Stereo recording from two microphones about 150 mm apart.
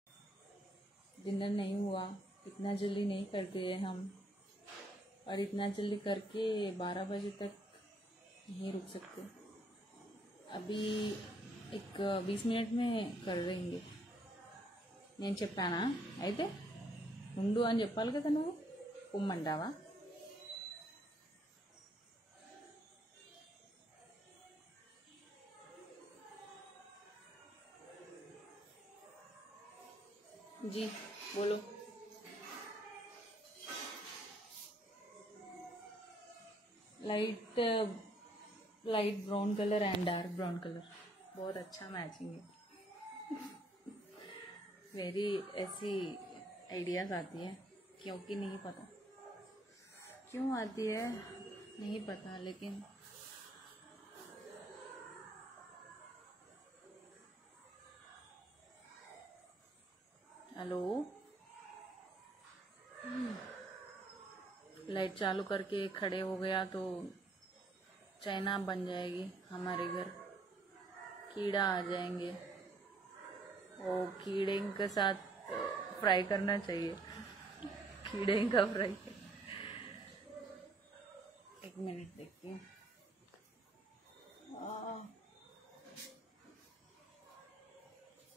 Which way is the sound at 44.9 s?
30° left (ahead or behind).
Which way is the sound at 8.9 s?
35° left (ahead or behind).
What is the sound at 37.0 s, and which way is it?
Speech, 35° left (ahead or behind).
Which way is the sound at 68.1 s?
35° left (ahead or behind).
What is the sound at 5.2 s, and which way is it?
Speech, 30° left (ahead or behind).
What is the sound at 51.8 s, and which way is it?
A woman's voice, 30° left (ahead or behind).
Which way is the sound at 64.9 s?
30° left (ahead or behind).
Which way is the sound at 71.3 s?
30° left (ahead or behind).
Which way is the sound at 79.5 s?
40° left (ahead or behind).